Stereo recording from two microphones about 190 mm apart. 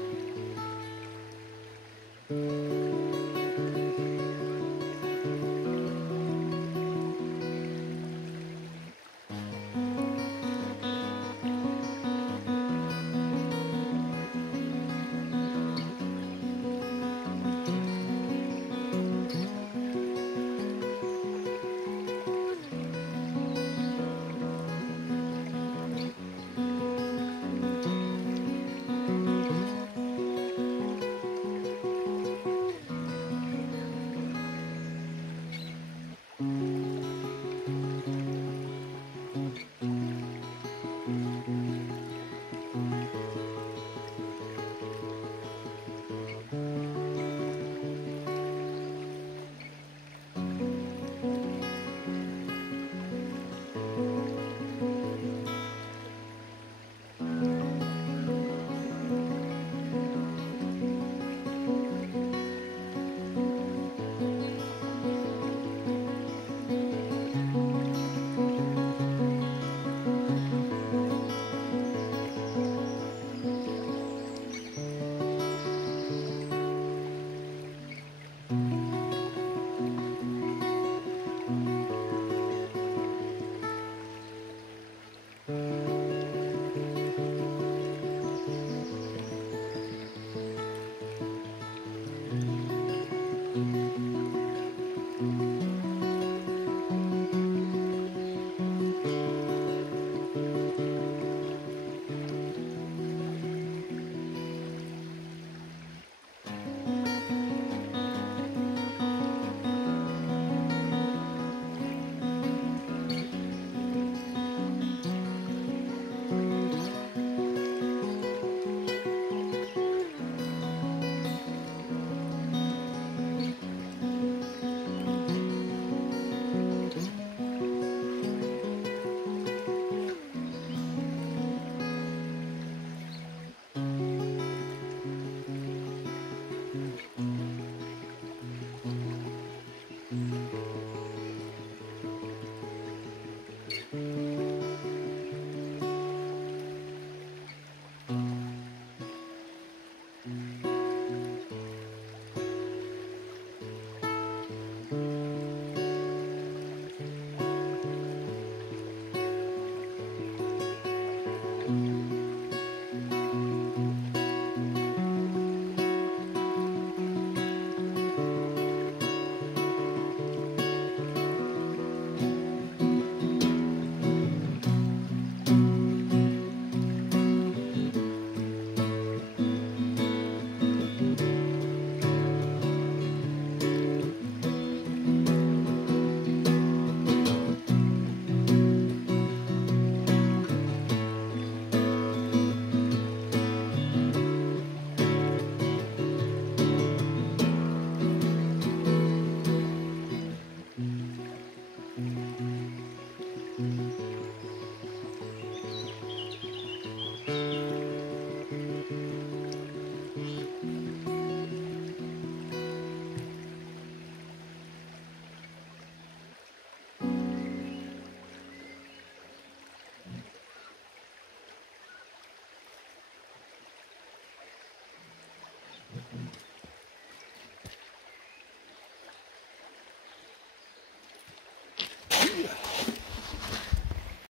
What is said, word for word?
Yeah.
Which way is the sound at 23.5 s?
25° left (ahead or behind).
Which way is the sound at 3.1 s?
20° left (ahead or behind).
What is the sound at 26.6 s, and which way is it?
Music, 25° left (ahead or behind).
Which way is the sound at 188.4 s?
20° left (ahead or behind).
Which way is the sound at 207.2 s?
25° left (ahead or behind).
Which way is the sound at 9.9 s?
25° left (ahead or behind).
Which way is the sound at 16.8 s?
20° left (ahead or behind).